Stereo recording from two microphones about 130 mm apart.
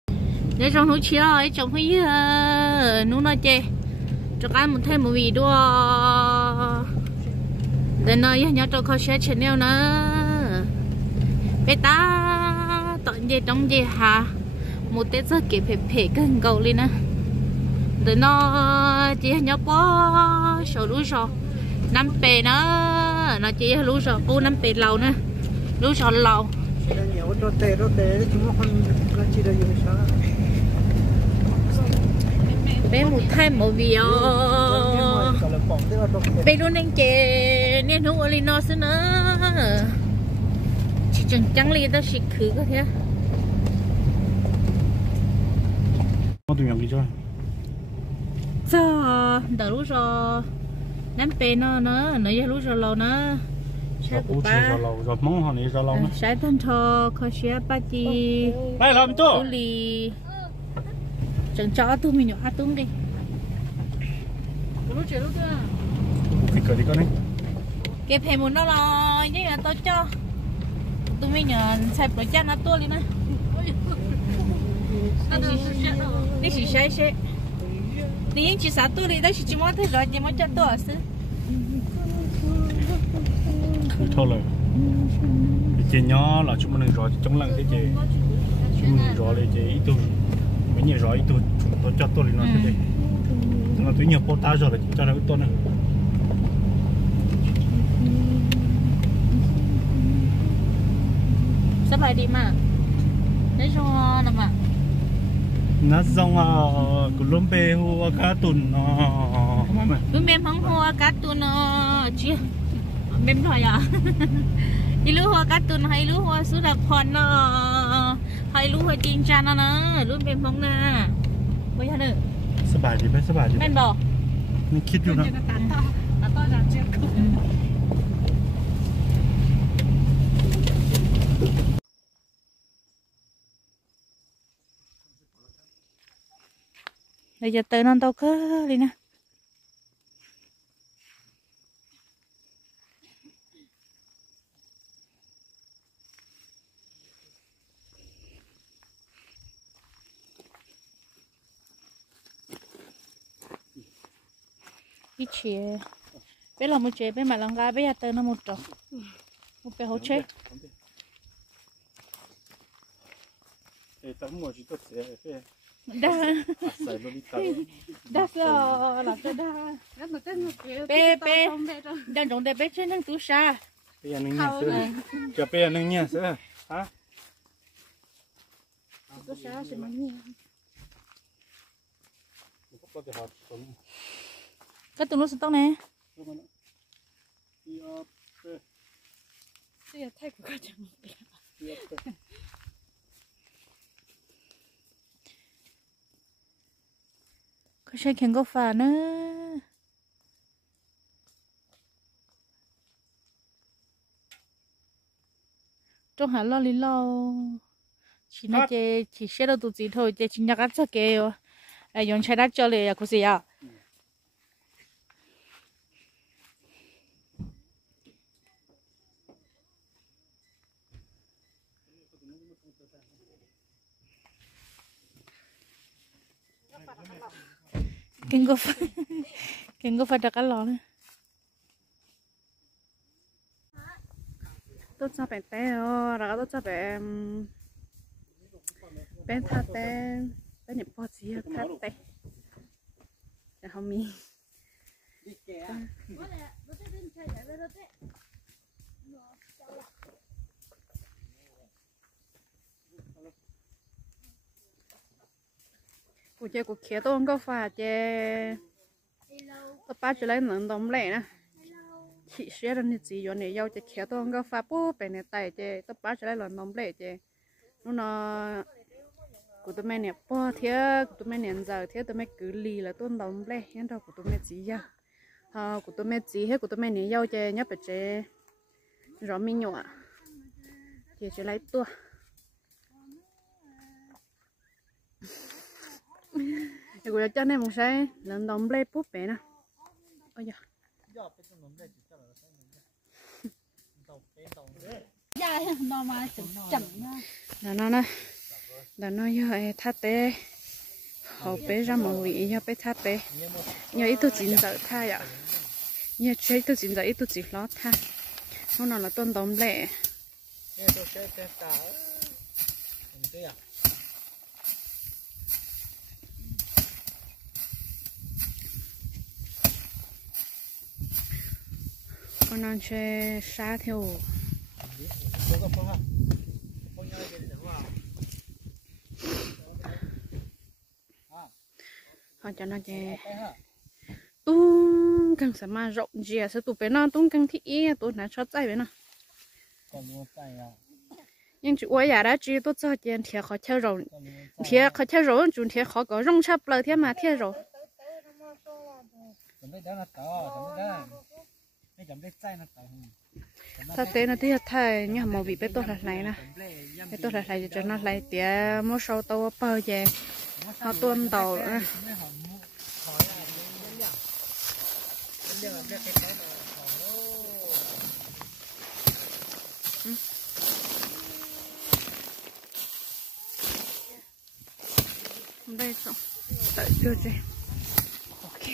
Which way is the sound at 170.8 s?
70° right (ahead or behind).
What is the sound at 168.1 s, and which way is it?
Speech, 70° right (ahead or behind).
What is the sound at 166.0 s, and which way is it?
Speech, 70° right (ahead or behind).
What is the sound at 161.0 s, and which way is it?
Walk, 40° right (ahead or behind).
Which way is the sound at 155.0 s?
20° right (ahead or behind).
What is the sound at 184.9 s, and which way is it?
Speech, 35° right (ahead or behind).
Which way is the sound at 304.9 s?
5° left (ahead or behind).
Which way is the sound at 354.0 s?
Centre (ahead or behind).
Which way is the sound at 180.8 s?
25° right (ahead or behind).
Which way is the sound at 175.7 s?
Centre (ahead or behind).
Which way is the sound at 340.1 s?
10° right (ahead or behind).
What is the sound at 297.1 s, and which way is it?
Speech, centre (ahead or behind).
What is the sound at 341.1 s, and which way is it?
Speech, centre (ahead or behind).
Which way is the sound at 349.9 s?
35° left (ahead or behind).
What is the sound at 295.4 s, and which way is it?
Speech, 70° left (ahead or behind).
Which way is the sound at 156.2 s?
55° right (ahead or behind).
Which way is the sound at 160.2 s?
35° right (ahead or behind).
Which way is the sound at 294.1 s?
45° left (ahead or behind).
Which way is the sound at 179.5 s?
25° right (ahead or behind).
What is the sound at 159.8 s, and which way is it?
Speech, 55° right (ahead or behind).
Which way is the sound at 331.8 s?
5° left (ahead or behind).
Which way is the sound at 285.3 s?
30° left (ahead or behind).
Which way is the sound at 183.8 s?
45° right (ahead or behind).